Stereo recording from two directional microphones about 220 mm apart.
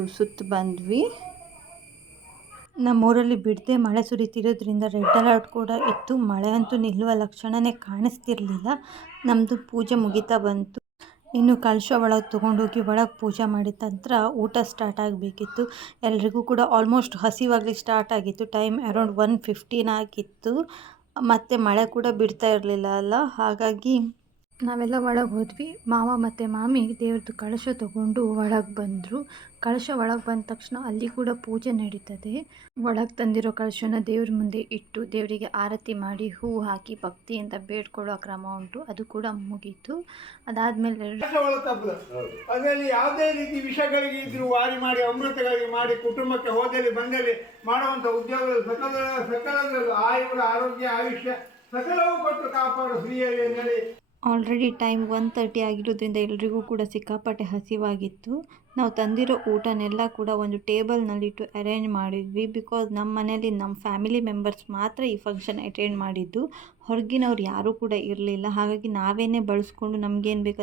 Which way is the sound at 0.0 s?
25° right (ahead or behind).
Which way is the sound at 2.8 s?
25° right (ahead or behind).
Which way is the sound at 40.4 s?
25° right (ahead or behind).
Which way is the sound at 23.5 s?
25° right (ahead or behind).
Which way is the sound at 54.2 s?
35° right (ahead or behind).